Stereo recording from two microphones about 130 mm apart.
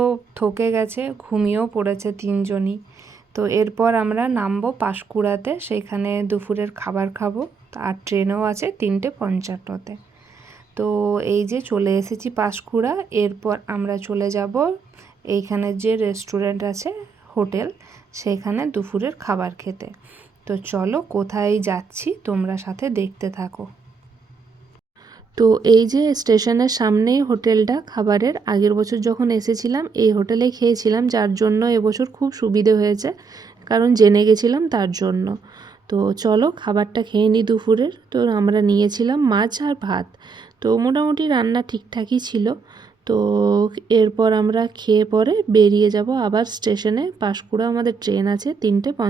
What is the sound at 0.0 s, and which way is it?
Speech, 15° right (ahead or behind).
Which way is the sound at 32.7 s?
30° right (ahead or behind).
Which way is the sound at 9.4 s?
20° right (ahead or behind).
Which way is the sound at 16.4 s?
25° right (ahead or behind).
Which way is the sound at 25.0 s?
30° right (ahead or behind).